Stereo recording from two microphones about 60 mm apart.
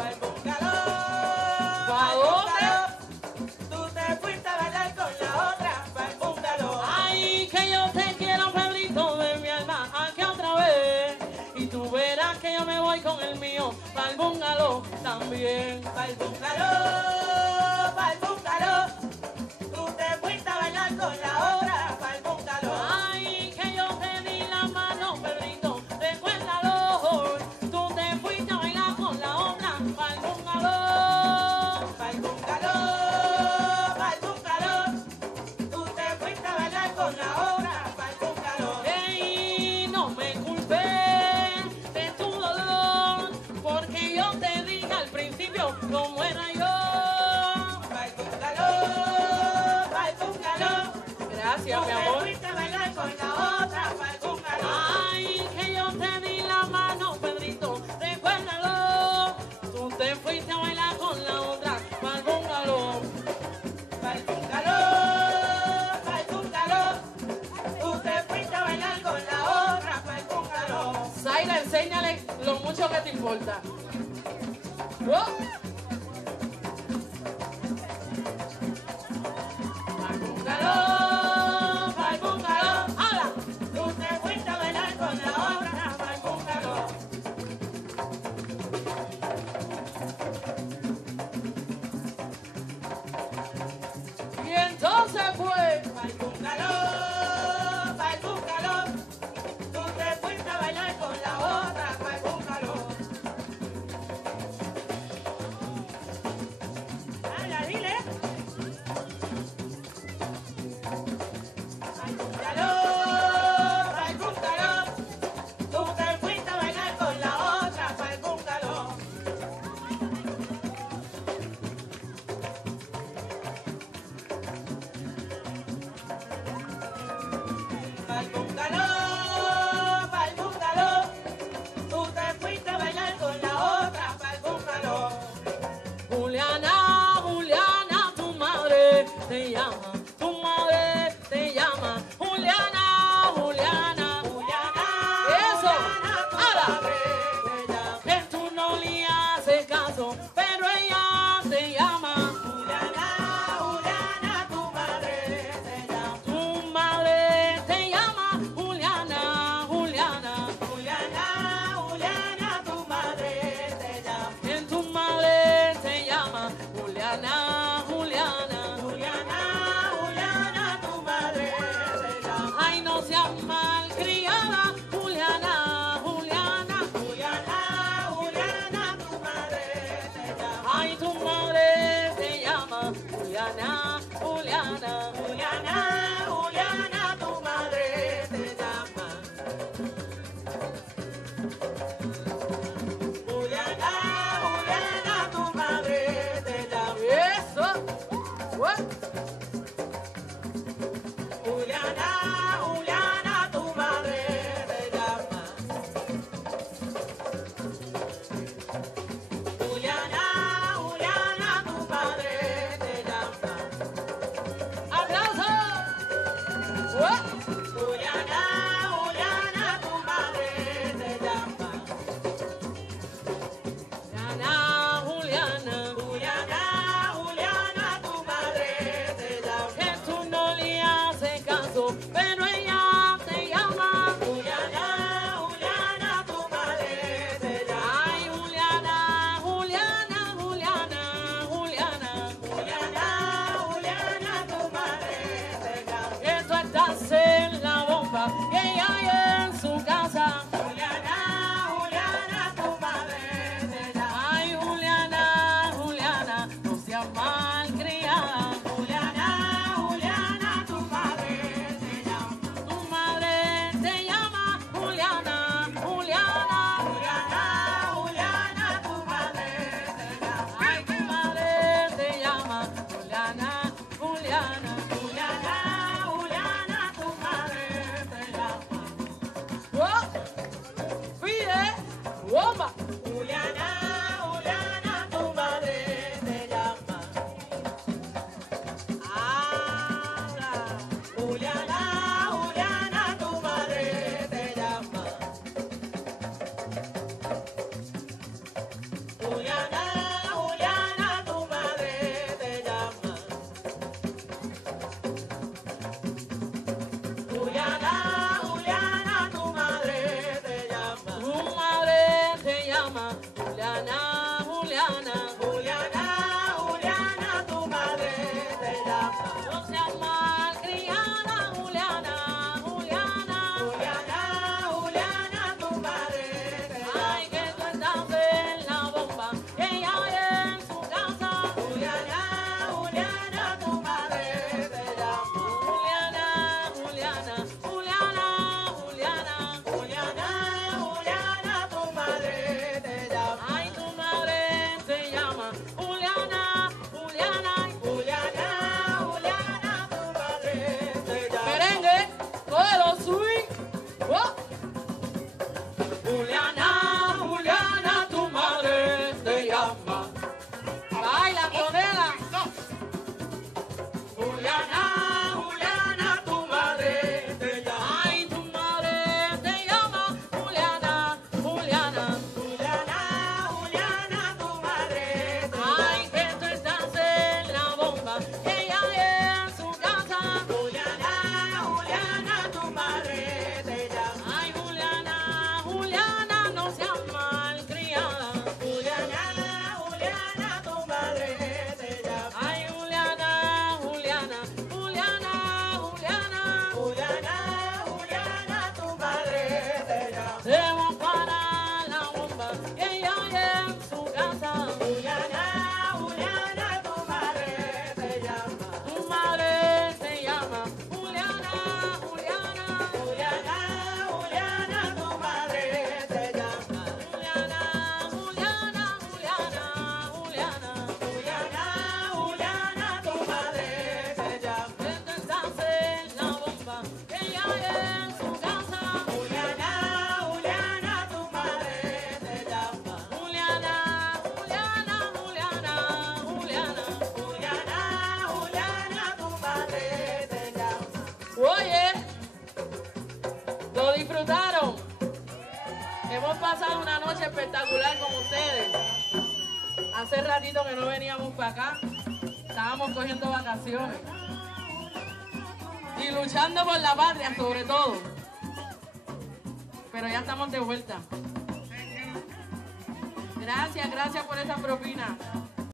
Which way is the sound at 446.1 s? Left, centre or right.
Centre.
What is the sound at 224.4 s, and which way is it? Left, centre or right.
Music, centre.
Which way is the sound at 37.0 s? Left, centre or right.
Centre.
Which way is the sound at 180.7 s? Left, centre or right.
Centre.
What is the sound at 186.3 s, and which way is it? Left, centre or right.
Music, centre.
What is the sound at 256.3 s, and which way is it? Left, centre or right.
Music, centre.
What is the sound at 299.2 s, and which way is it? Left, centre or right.
Music, centre.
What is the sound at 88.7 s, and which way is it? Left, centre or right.
Music, centre.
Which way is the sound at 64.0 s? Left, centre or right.
Centre.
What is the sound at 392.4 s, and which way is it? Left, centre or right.
Music, centre.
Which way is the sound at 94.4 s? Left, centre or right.
Centre.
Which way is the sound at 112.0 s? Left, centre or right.
Centre.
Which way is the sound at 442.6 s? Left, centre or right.
Centre.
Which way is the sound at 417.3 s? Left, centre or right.
Centre.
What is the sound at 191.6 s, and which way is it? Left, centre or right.
Music, centre.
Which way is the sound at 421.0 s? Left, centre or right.
Centre.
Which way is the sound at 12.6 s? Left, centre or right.
Centre.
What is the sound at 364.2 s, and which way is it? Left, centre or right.
Music, centre.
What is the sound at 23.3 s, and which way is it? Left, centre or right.
Music, centre.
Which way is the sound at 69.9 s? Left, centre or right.
Centre.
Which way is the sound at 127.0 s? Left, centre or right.
Centre.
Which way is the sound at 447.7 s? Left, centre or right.
Centre.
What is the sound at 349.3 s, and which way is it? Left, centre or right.
Music, centre.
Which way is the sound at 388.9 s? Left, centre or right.
Centre.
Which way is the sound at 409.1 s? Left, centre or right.
Centre.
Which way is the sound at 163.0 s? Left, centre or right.
Centre.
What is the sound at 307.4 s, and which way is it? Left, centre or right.
Music, centre.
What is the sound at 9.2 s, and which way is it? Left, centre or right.
Music, centre.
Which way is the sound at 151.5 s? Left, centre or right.
Centre.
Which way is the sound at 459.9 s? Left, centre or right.
Centre.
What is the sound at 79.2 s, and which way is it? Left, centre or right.
Music, centre.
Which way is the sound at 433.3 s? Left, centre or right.
Centre.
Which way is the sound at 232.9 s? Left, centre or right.
Centre.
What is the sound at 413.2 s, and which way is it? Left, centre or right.
Salsa music, centre.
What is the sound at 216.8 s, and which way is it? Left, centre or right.
Music, centre.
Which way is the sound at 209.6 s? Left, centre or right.
Centre.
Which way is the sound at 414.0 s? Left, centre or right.
Centre.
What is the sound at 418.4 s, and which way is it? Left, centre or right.
Music, centre.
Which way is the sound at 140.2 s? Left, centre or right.
Centre.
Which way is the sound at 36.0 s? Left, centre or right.
Centre.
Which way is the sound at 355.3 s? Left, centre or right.
Centre.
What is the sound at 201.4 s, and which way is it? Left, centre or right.
Music, centre.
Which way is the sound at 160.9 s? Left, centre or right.
Centre.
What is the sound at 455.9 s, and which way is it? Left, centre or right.
Speech, centre.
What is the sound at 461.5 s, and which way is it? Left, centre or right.
Music, centre.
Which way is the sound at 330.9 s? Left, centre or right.
Centre.